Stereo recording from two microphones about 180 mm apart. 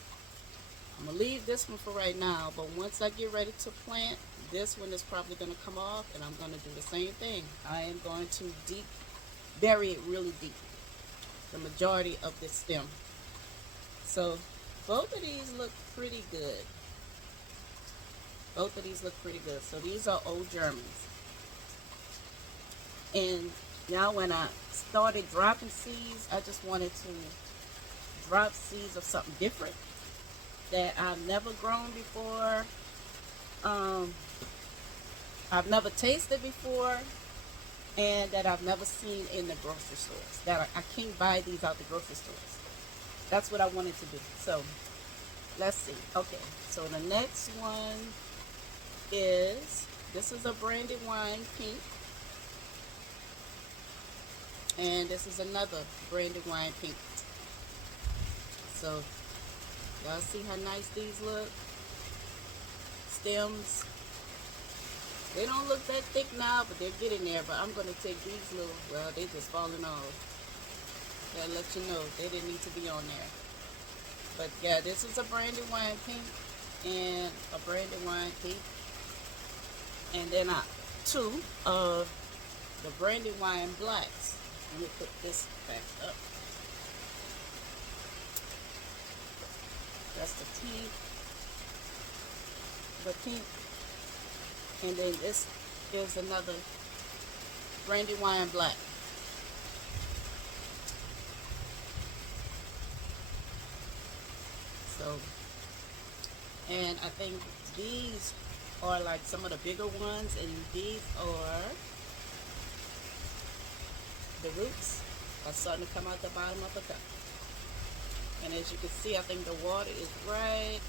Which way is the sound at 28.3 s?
15° right (ahead or behind).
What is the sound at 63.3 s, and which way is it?
Speech, 25° right (ahead or behind).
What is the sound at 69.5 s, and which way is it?
Speech, 25° right (ahead or behind).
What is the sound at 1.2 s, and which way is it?
Speech, 25° right (ahead or behind).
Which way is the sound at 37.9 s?
20° right (ahead or behind).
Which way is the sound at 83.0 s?
30° right (ahead or behind).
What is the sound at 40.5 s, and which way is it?
Speech, 20° right (ahead or behind).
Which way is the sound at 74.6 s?
25° right (ahead or behind).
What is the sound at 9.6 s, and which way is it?
Speech, 25° right (ahead or behind).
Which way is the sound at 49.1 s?
25° right (ahead or behind).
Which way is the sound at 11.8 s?
25° right (ahead or behind).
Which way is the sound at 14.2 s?
25° right (ahead or behind).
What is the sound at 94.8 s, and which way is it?
Speech, 20° right (ahead or behind).